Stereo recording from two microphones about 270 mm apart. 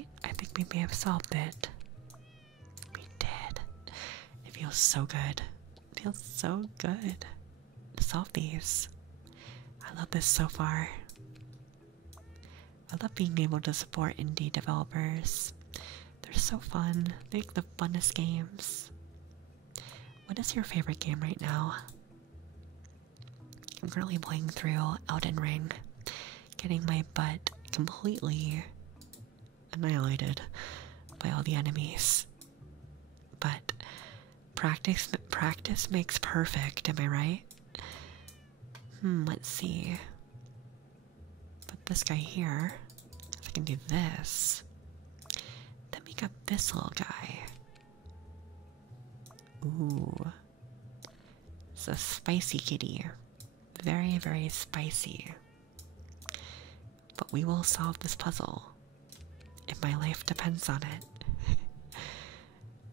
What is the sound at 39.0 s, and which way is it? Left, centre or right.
Speech, right.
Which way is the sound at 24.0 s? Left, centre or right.
Right.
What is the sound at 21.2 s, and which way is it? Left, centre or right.
Speech, right.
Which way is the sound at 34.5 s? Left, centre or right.
Right.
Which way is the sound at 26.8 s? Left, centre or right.
Right.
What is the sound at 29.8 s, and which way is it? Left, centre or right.
Speech, right.